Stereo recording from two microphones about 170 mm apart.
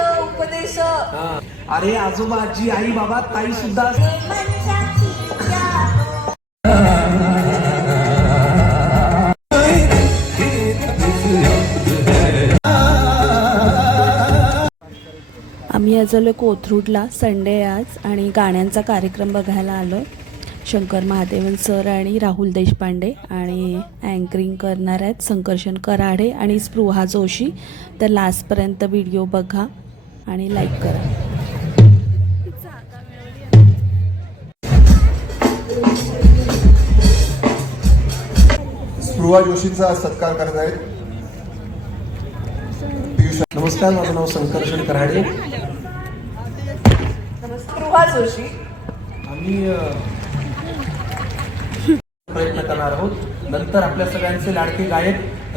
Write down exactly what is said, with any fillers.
उपदेश. अरे आजोबा आजी आई बाबा ताई सुद्धा आम्ही आज आलो कोथरूडला. संडे आज आणि गाण्यांचा कार्यक्रम बघायला आलोय. शंकर महादेवन सर आणि राहुल देशपांडे आणि अँकरिंग करणार आहेत संकर्षण कराडे आणि स्पृहा जोशी. तर लास्टपर्यंत व्हिडिओ बघा आणि लाईक करा. स्पृहा जोशीचा सत्कार करत आहेत. नमस्कार, माझं नाव संकर्षण कराडे. स्पृहा जोशी. आम्ही प्रयत्न करणार आहोत. नंतर आपल्या सगळ्यांचे लाडके गायक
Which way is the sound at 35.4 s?
5° right (ahead or behind).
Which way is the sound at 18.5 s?
50° right (ahead or behind).